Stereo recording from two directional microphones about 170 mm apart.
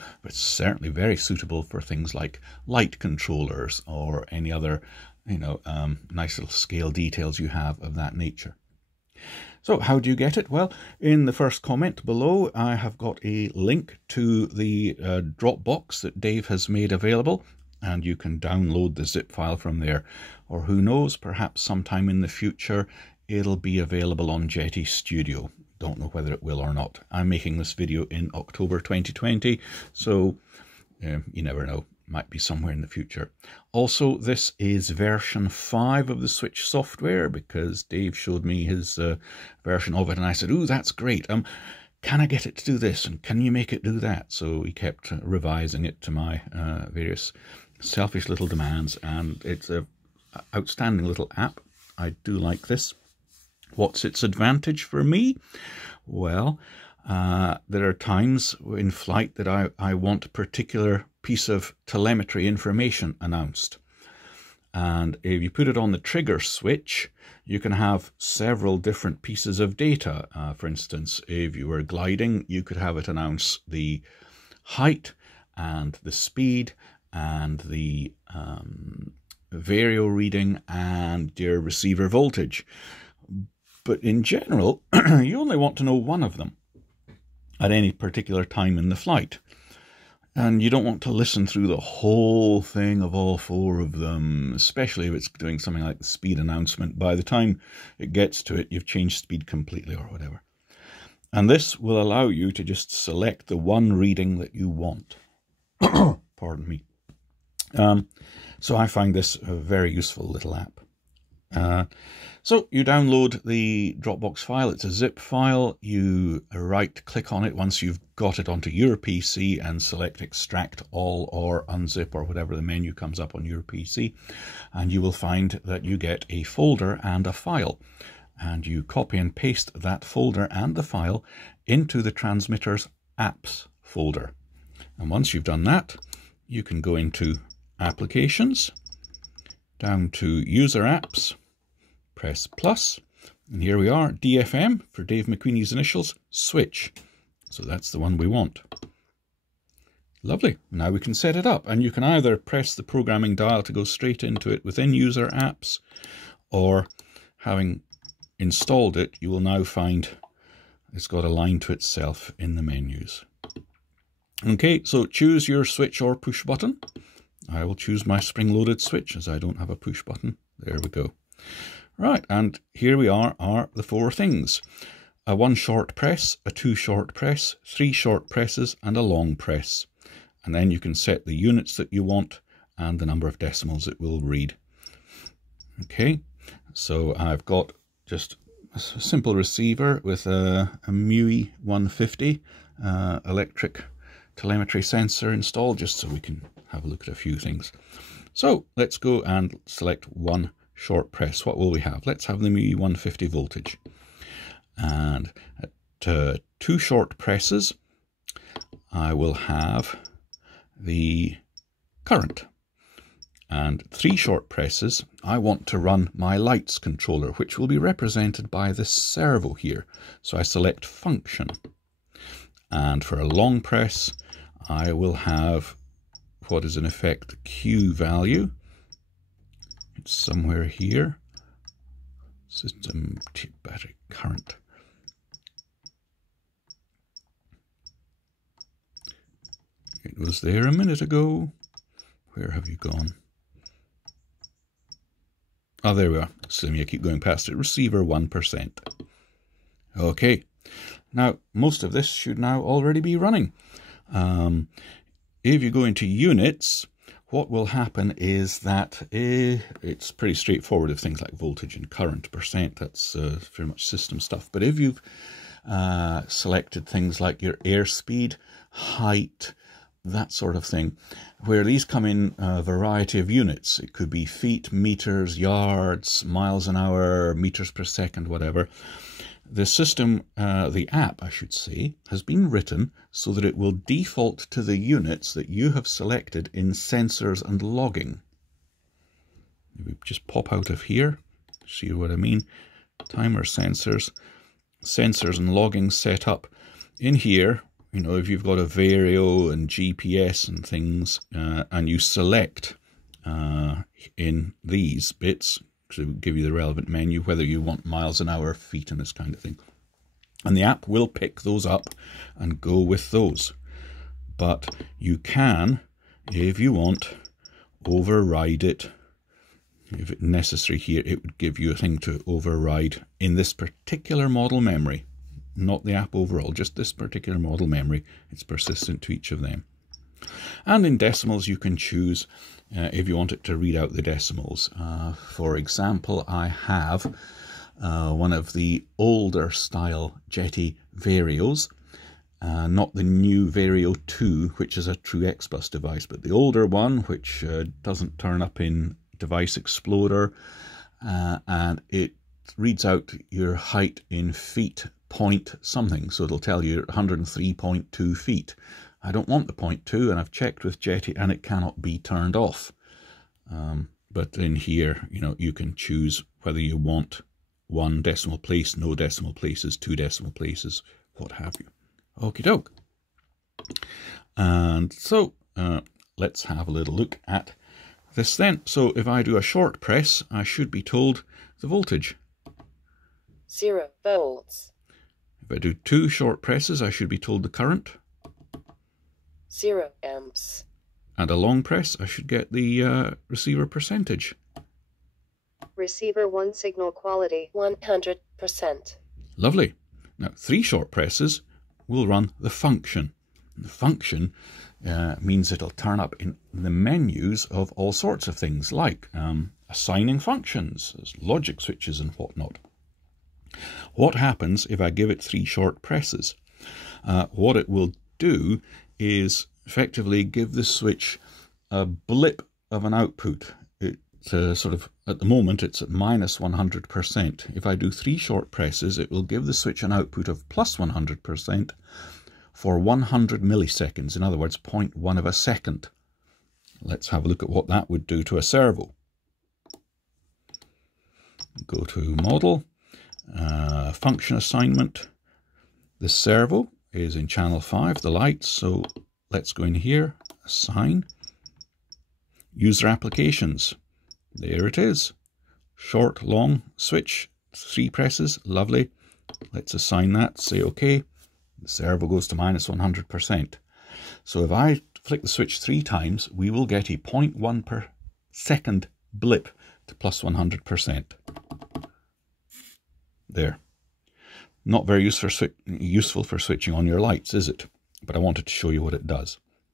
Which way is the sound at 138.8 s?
5° right (ahead or behind).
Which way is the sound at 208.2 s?
40° left (ahead or behind).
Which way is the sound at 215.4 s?
20° left (ahead or behind).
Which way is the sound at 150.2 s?
40° left (ahead or behind).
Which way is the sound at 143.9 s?
40° left (ahead or behind).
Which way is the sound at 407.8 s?
15° left (ahead or behind).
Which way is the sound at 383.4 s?
5° right (ahead or behind).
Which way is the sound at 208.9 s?
35° left (ahead or behind).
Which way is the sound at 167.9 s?
40° left (ahead or behind).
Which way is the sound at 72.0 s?
Centre (ahead or behind).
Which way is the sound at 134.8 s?
35° left (ahead or behind).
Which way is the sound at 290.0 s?
45° left (ahead or behind).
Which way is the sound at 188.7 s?
25° right (ahead or behind).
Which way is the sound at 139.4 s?
40° left (ahead or behind).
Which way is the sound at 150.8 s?
20° left (ahead or behind).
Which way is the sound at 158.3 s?
45° left (ahead or behind).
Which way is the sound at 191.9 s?
30° right (ahead or behind).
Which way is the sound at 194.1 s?
5° left (ahead or behind).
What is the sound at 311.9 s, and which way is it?
Speech, 40° left (ahead or behind).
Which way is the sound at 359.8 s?
15° left (ahead or behind).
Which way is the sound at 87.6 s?
10° left (ahead or behind).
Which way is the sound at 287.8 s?
15° left (ahead or behind).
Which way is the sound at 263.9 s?
45° left (ahead or behind).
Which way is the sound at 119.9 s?
15° left (ahead or behind).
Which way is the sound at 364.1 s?
40° left (ahead or behind).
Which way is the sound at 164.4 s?
40° left (ahead or behind).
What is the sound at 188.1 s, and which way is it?
Speech, 5° right (ahead or behind).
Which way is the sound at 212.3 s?
40° left (ahead or behind).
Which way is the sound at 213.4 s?
40° left (ahead or behind).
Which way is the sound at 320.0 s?
40° left (ahead or behind).